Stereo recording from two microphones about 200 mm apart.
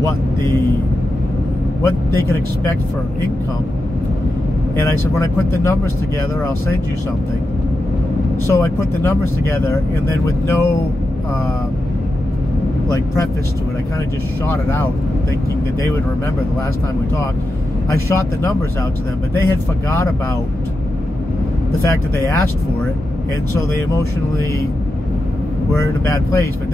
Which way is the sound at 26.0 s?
15° left (ahead or behind).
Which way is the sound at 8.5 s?
10° left (ahead or behind).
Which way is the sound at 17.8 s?
15° left (ahead or behind).